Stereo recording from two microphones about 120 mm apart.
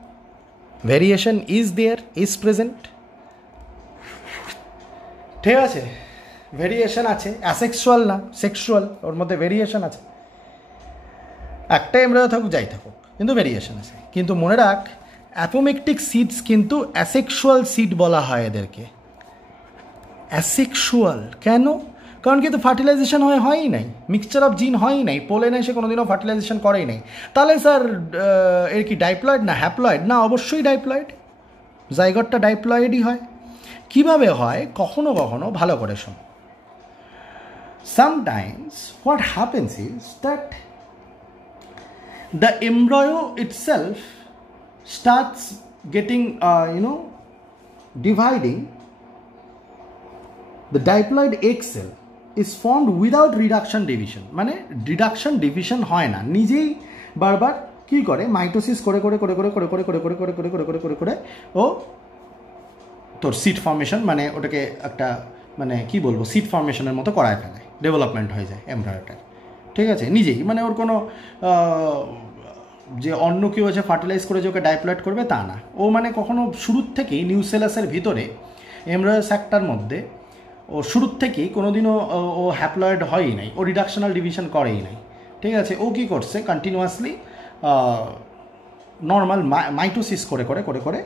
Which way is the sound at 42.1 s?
15° left (ahead or behind).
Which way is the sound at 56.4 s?
20° left (ahead or behind).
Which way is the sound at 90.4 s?
15° left (ahead or behind).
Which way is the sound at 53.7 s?
10° left (ahead or behind).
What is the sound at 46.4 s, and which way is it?
Speech, 20° left (ahead or behind).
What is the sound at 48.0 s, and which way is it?
Speech, 35° left (ahead or behind).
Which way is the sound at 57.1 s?
30° left (ahead or behind).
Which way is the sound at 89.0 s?
Centre (ahead or behind).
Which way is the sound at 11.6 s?
5° left (ahead or behind).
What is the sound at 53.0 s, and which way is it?
Speech, 25° left (ahead or behind).